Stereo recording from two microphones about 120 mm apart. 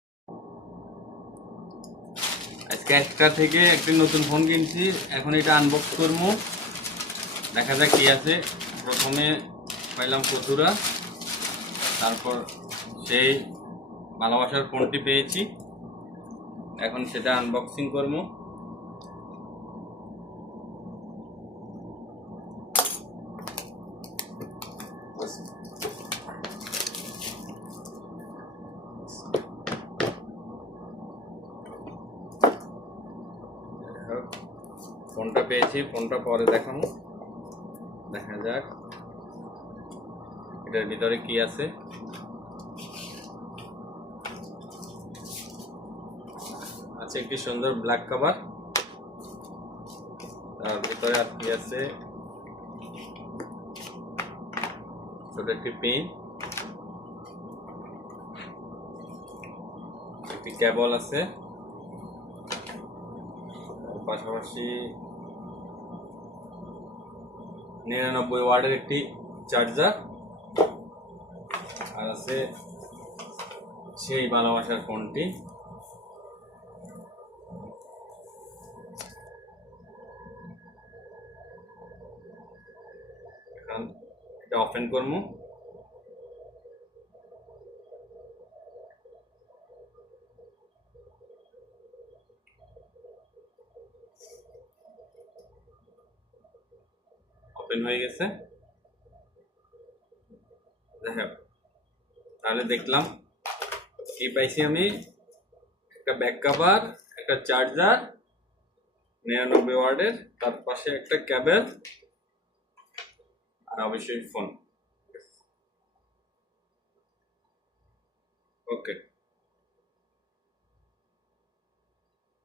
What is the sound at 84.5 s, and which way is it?
Speech, 10° right (ahead or behind).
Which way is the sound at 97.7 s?
10° right (ahead or behind).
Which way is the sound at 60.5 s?
25° right (ahead or behind).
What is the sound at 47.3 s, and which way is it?
Speech, 25° right (ahead or behind).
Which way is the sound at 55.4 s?
25° right (ahead or behind).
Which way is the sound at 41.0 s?
15° right (ahead or behind).